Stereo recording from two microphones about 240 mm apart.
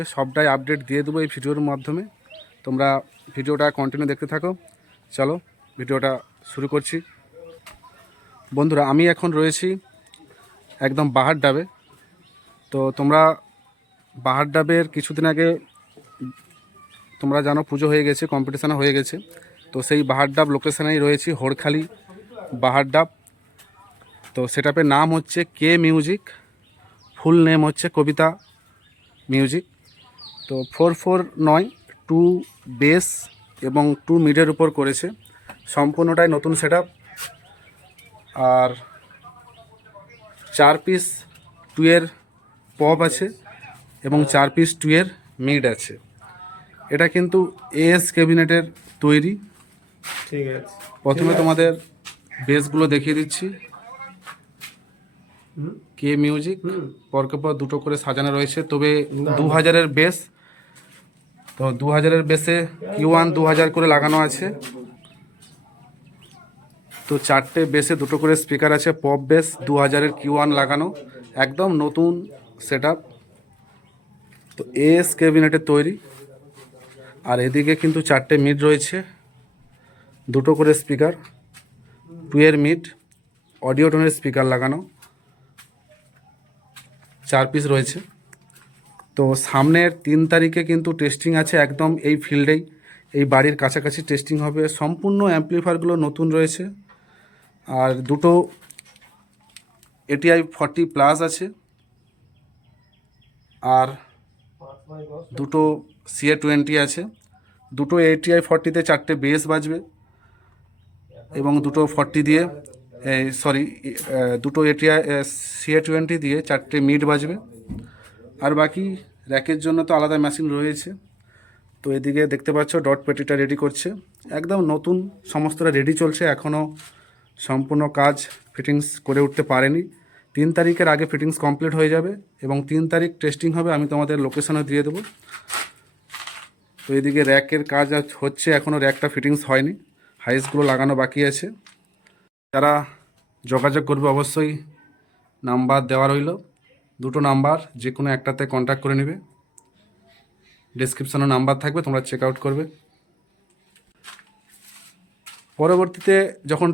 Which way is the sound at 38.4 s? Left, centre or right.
Centre.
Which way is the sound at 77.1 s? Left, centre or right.
Centre.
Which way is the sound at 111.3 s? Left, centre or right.
Centre.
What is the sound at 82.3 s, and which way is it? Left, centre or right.
Speech, centre.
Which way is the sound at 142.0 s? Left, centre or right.
Centre.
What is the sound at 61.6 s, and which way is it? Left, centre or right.
A man's voice, centre.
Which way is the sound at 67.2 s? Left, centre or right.
Centre.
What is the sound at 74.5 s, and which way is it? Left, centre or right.
Speech, centre.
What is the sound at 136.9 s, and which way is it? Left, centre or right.
Speech, centre.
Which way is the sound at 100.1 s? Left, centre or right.
Centre.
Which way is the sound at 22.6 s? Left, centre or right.
Centre.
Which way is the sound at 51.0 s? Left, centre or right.
Centre.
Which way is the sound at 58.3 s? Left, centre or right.
Centre.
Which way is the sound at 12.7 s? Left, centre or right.
Centre.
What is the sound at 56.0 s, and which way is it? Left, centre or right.
Speech, centre.